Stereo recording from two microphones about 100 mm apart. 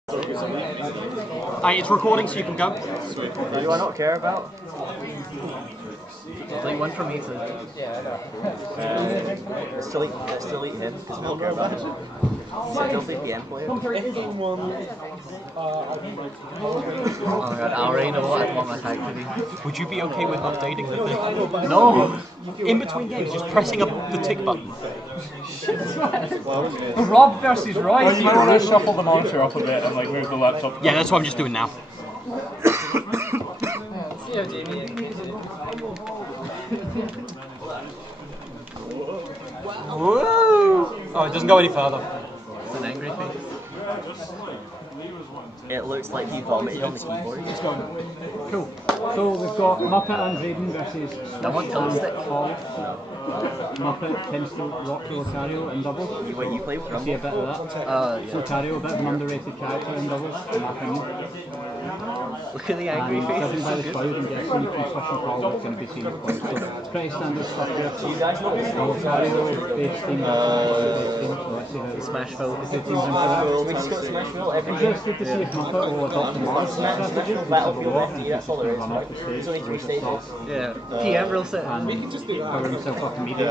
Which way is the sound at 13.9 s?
65° right (ahead or behind).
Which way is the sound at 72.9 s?
45° right (ahead or behind).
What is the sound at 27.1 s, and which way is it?
A man's voice, 10° left (ahead or behind).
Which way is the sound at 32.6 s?
25° right (ahead or behind).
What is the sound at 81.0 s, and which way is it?
Speech, 5° right (ahead or behind).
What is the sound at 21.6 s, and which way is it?
A man's voice, 10° right (ahead or behind).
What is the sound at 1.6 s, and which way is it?
A man's voice, 10° left (ahead or behind).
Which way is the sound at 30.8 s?
5° left (ahead or behind).